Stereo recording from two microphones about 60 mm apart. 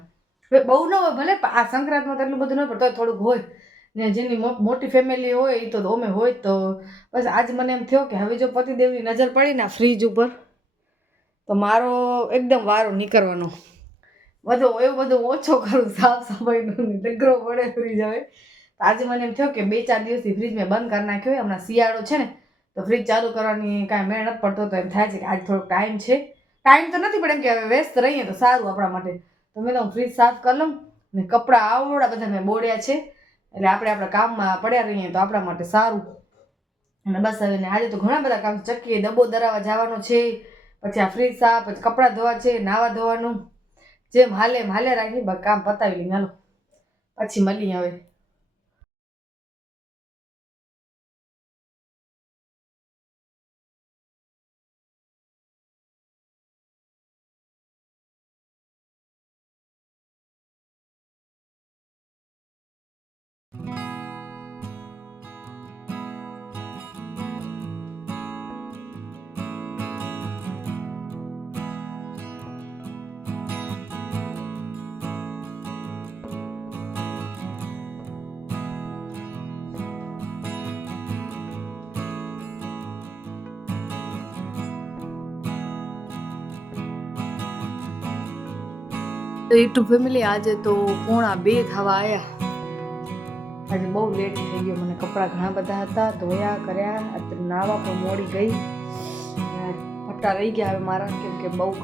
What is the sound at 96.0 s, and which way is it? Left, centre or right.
Music, right.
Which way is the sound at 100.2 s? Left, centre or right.
Centre.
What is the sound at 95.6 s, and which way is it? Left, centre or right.
A woman's voice, right.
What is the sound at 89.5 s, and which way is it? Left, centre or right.
Speech, centre.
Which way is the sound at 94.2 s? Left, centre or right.
Left.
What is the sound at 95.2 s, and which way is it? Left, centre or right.
Speech, centre.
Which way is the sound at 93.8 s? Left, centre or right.
Centre.